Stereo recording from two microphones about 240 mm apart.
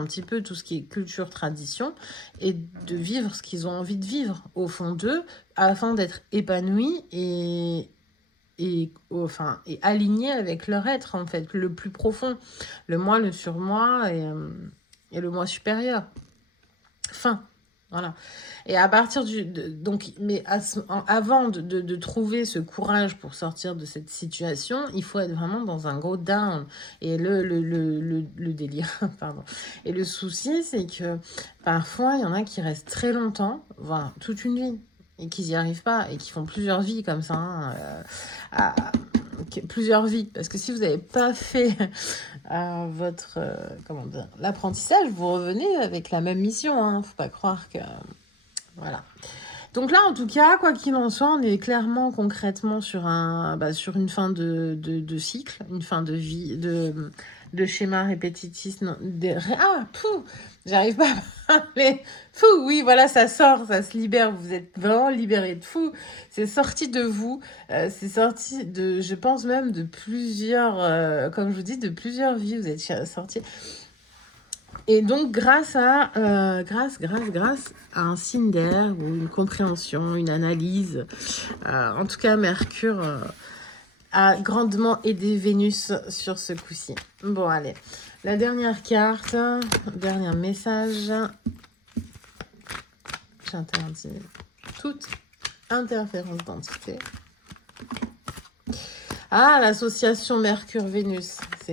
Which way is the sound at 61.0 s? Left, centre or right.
Left.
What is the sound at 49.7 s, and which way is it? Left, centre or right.
Speech, left.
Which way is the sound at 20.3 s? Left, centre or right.
Centre.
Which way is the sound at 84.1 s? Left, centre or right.
Centre.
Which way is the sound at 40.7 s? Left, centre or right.
Centre.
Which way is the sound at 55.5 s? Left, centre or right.
Centre.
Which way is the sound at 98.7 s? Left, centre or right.
Centre.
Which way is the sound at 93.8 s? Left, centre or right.
Left.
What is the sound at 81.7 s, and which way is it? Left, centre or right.
Speech, left.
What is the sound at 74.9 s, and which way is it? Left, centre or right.
Speech, centre.